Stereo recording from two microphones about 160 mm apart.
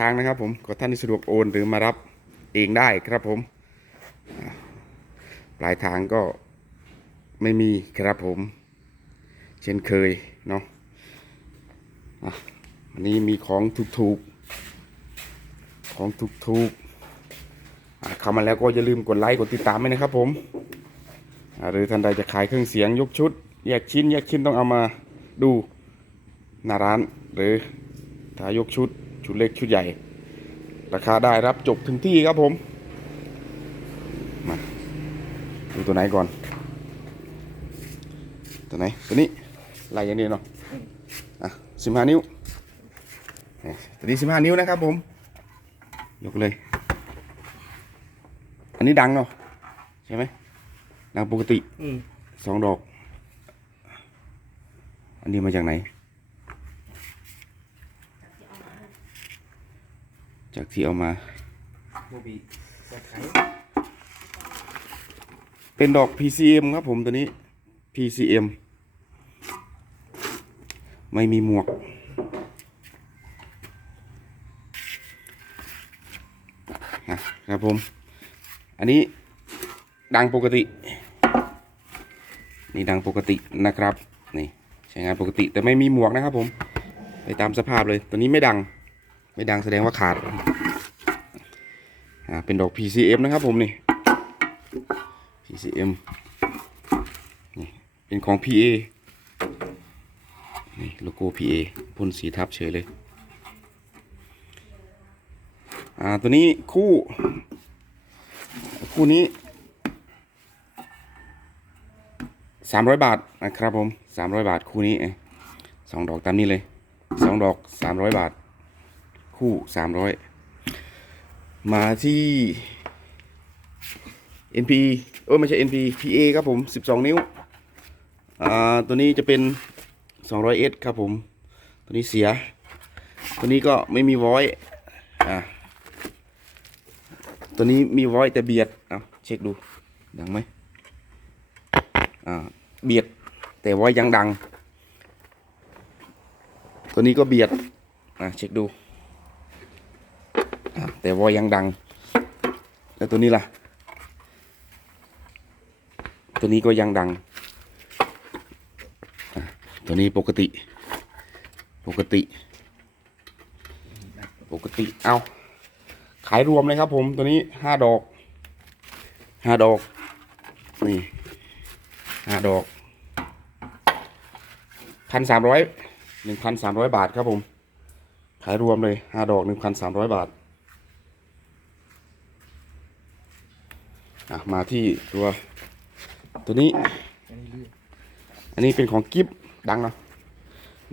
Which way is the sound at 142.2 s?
5° left (ahead or behind).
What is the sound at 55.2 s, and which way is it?
Speech, 15° left (ahead or behind).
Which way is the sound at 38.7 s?
5° left (ahead or behind).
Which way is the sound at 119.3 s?
15° left (ahead or behind).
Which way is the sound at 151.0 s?
15° left (ahead or behind).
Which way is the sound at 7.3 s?
20° left (ahead or behind).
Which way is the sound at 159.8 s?
15° left (ahead or behind).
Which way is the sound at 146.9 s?
20° left (ahead or behind).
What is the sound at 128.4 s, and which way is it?
Speech, 15° left (ahead or behind).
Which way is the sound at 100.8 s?
10° left (ahead or behind).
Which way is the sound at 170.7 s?
10° left (ahead or behind).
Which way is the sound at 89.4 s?
20° left (ahead or behind).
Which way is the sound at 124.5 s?
10° left (ahead or behind).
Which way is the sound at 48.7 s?
20° left (ahead or behind).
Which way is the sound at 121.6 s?
10° left (ahead or behind).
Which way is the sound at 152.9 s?
20° left (ahead or behind).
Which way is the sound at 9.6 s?
20° left (ahead or behind).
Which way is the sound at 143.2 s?
20° left (ahead or behind).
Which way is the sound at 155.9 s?
30° left (ahead or behind).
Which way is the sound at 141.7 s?
30° left (ahead or behind).